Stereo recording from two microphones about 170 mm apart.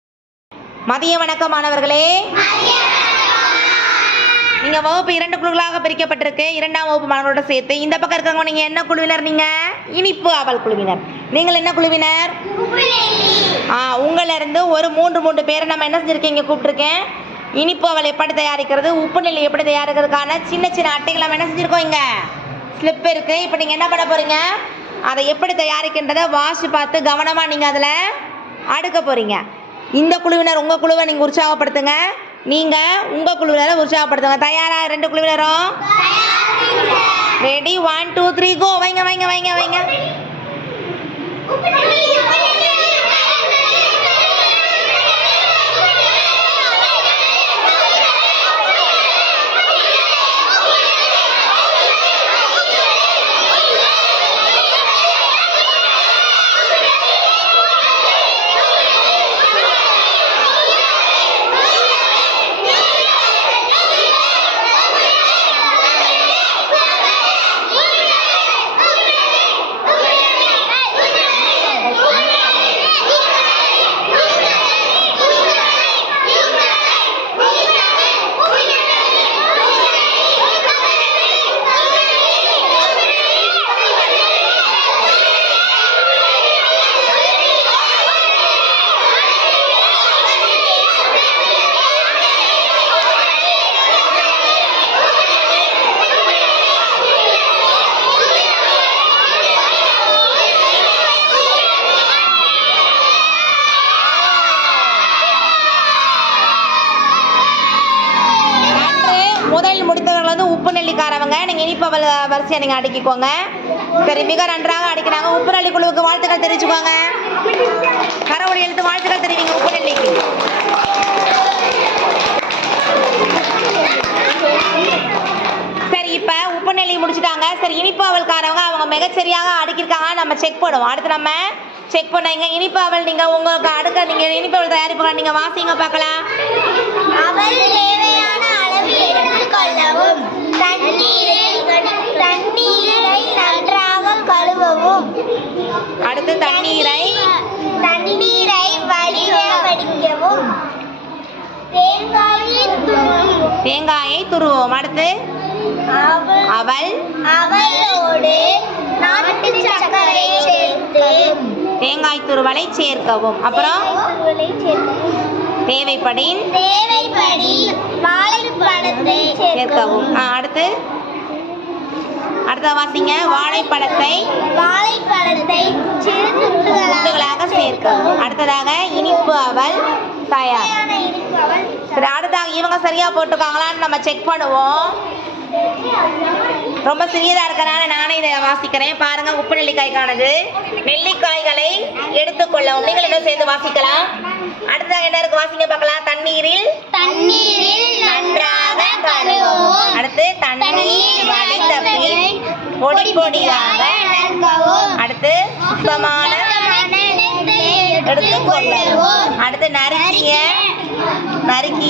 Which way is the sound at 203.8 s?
50° right (ahead or behind).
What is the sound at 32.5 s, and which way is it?
A woman's voice, 25° left (ahead or behind).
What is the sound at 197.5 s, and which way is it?
Child singing, 60° right (ahead or behind).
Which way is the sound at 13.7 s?
Centre (ahead or behind).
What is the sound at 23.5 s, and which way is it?
A woman's voice, 5° left (ahead or behind).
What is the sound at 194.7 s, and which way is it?
A woman's voice, 15° left (ahead or behind).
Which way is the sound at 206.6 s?
50° right (ahead or behind).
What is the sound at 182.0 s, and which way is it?
A woman's voice, 10° left (ahead or behind).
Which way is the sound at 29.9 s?
20° left (ahead or behind).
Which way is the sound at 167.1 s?
90° left.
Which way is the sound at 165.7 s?
Centre (ahead or behind).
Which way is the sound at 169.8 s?
Centre (ahead or behind).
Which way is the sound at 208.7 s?
50° right (ahead or behind).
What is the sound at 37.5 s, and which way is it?
A woman's voice, centre (ahead or behind).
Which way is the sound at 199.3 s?
5° left (ahead or behind).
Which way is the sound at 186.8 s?
5° left (ahead or behind).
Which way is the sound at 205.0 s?
10° left (ahead or behind).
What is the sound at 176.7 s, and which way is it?
A woman's voice, 5° left (ahead or behind).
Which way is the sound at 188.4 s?
5° left (ahead or behind).